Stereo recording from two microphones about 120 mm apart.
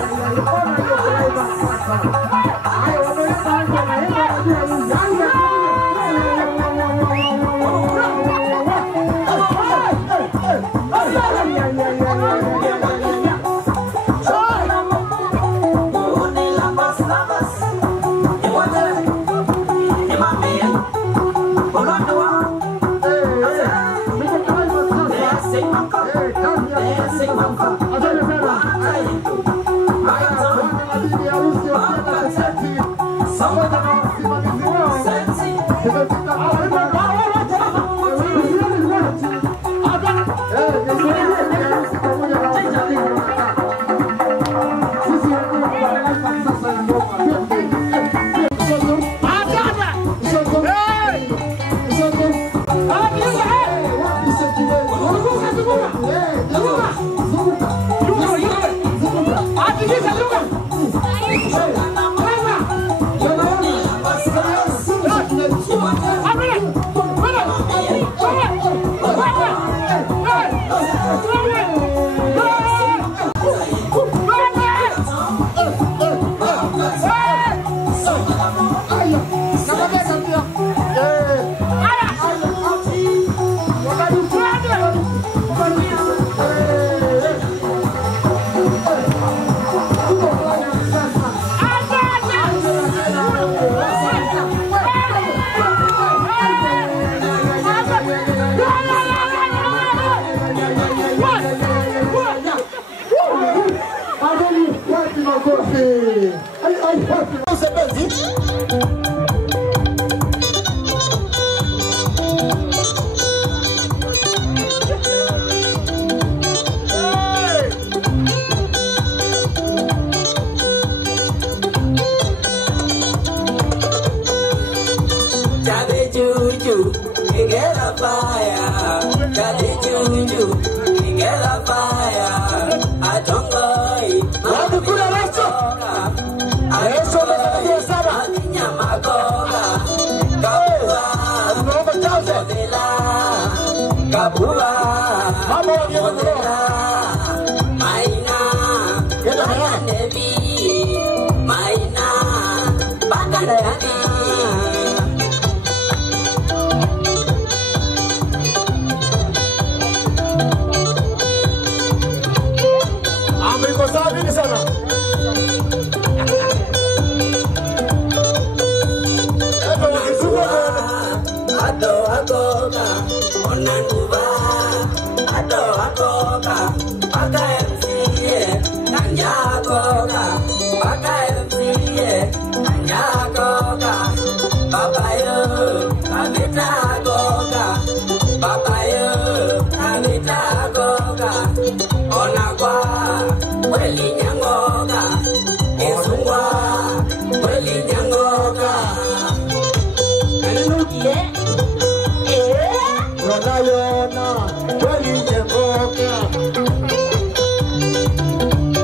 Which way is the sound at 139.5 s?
15° left (ahead or behind).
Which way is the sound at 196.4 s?
15° left (ahead or behind).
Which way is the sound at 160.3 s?
15° left (ahead or behind).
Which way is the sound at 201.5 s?
20° left (ahead or behind).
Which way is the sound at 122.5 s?
20° left (ahead or behind).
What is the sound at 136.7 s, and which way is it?
Music, 15° left (ahead or behind).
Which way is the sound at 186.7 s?
15° left (ahead or behind).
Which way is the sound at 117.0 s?
10° left (ahead or behind).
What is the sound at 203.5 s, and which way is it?
Music, 25° left (ahead or behind).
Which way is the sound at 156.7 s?
15° left (ahead or behind).